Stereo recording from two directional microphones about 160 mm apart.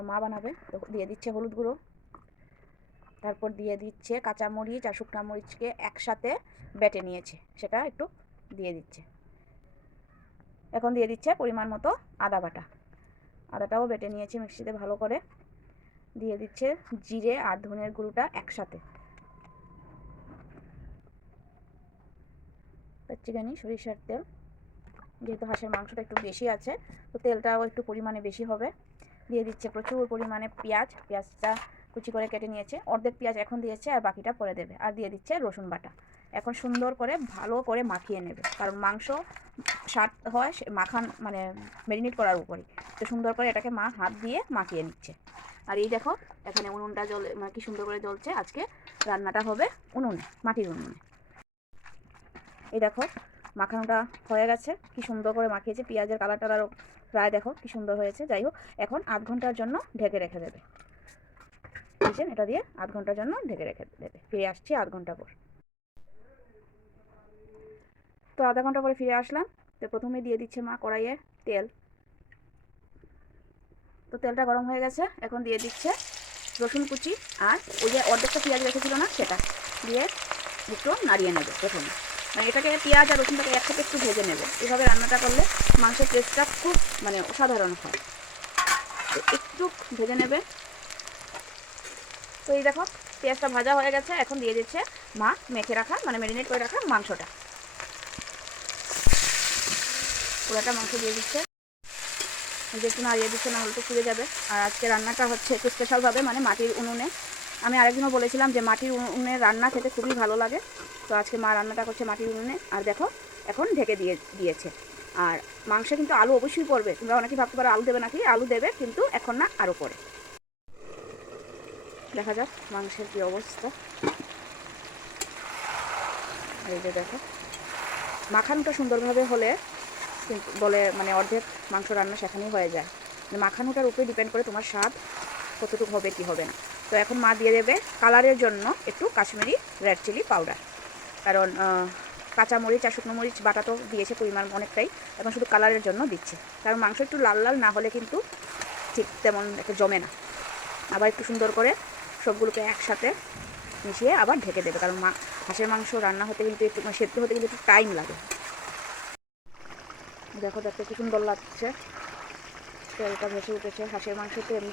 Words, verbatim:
মা বানাবে, তো দিয়ে দিচ্ছে হলুদ গুঁড়ো, তারপর দিয়ে দিচ্ছে কাঁচামরিচ আর শুকনা মরিচকে একসাথে বেটে নিয়েছে সেটা একটু দিয়ে দিচ্ছে। এখন দিয়ে দিচ্ছে পরিমাণ মতো আদা বাটা, আদাটাও বেটে নিয়েছি মিক্সিতে ভালো করে। দিয়ে দিচ্ছে জিরে আর ধনের গুঁড়োটা একসাথে, চিকেনি সরিষার তেল, যেহেতু হাঁসের মাংসটা একটু বেশি আছে তো তেলটাও একটু পরিমাণে বেশি হবে। দিয়ে দিচ্ছে প্রচুর পরিমাণে পেঁয়াজ, পেঁয়াজটা কুচি করে কেটে নিয়েছে, অর্ধেক পেঁয়াজ এখন দিয়েছে আর বাকিটা পরে দেবে। আর দিয়ে দিচ্ছে রসুন বাটা। এখন সুন্দর করে ভালো করে মাখিয়ে নেবে, কারণ মাংস স্বাদ হয় মাখান মানে ম্যারিনেট করার উপরই, তো সুন্দর করে এটাকে মা হাত দিয়ে মাখিয়ে নিচ্ছে। আর এই দেখো এখানে উনুনটা জল মানে কি সুন্দর করে জ্বলছে। আজকে রান্নাটা হবে উনুনে, মাটির উনুনে। এই দেখো মাখানোটা হয়ে গেছে, কি সুন্দর করে মাখিয়েছে, পেঁয়াজের কালারটা আরও প্রায় দেখো কি সুন্দর হয়েছে। যাই হোক এখন আধ ঘন্টার জন্য ঢেকে রেখে দেবে, বুঝছেন, এটা দিয়ে আধ ঘন্টার জন্য ঢেকে রেখে দেবে। ফিরে আসছি আধ ঘন্টা পর। তো আধা ঘন্টা পরে ফিরে আসলাম। তো প্রথমে দিয়ে দিচ্ছে মা কড়াইয়ে তেল, তো তেলটা গরম হয়ে গেছে। এখন দিয়ে দিচ্ছে রসুন কুচি আর ওই যে অর্ধেকটা পেঁয়াজ রেখেছিল না সেটা দিয়ে একটু নাড়িয়ে নেবে প্রথমে, মানে এটাকে পেঁয়াজ আর রসুনটাকে একসাথে একটু ভেজে নেবে। এভাবে রান্নাটা করলে মাংসের টেস্টটা খুব মানে অসাধারণ হয়। তো একটু ভেজে নেবে। তো এই দেখো পেঁয়াজটা ভাজা হয়ে গেছে। এখন দিয়ে দিচ্ছে মা মেখে রাখা মানে ম্যারিনেট করে রাখা মাংসটা, পুরোটা মাংস দিয়ে দিচ্ছে। একটু নাড়িয়ে দিচ্ছে, না হলে তো পুড়ে যাবে। আর আজকে রান্নাটা হচ্ছে একটু স্পেশালভাবে মানে মাটির উনুনে। আমি আরেকদিনও বলেছিলাম যে মাটির উনুনে রান্না খেতে খুবই ভালো লাগে, তো আজকে মা রান্নাটা করছে মাটির উনুনে। আর দেখো এখন ঢেকে দিয়ে দিয়েছে। আর মাংসে কিন্তু আলু অবশ্যই পড়বে, তোমরা অনেকেই ভাবতে পারো আলু দেবে নাকি, আলু দেবে কিন্তু এখন না, আরও পরে। দেখা যাক মাংসের কী অবস্থা। এই যে দেখো মাখানোটা সুন্দরভাবে হলে কিন্তু বলে মানে অর্ধেক মাংস রান্না সেখানেই হয়ে যায়। মাখানোটার উপরে ডিপেন্ড করে তোমার স্বাদ কতটুকু হবে কি হবে না। তো এখন মা দিয়ে দেবে কালারের জন্য একটু কাশ্মীরি রেড চিলি পাউডার, কারণ কাঁচা মরিচ আর শুকনো মরিচ বাটা তো দিয়েছে পরিমাণ অনেকটাই, এখন শুধু কালারের জন্য দিচ্ছে। কারণ মাংস একটু লাল লাল না হলে কিন্তু ঠিক তেমন একটা জমে না। আবার একটু সুন্দর করে সবগুলোকে একসাথে মিশিয়ে আবার ঢেকে দেবে, কারণ মা হাঁসের মাংস রান্না হতে কিন্তু একটু সেদ্ধ হতে কিন্তু একটু টাইম লাগে। দেখো দেখতে কি সুন্দর লাগছে, তেলটা ভেসে উঠেছে। হাঁসের মাংস তো এমনি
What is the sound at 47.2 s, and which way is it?
Speech, 15° left (ahead or behind).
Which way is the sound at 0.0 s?
30° left (ahead or behind).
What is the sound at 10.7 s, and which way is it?
A woman's voice, 15° left (ahead or behind).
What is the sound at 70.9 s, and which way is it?
Speech, 20° left (ahead or behind).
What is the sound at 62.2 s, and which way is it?
Speech, 10° left (ahead or behind).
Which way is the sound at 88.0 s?
Centre (ahead or behind).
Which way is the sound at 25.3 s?
25° left (ahead or behind).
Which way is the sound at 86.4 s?
30° left (ahead or behind).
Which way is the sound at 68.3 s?
20° left (ahead or behind).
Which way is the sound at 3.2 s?
30° left (ahead or behind).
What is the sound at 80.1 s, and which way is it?
Frying, 5° right (ahead or behind).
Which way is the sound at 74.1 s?
25° left (ahead or behind).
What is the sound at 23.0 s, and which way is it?
Speech, 25° left (ahead or behind).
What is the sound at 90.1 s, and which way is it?
Speech, 25° left (ahead or behind).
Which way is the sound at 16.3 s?
15° left (ahead or behind).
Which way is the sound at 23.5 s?
20° left (ahead or behind).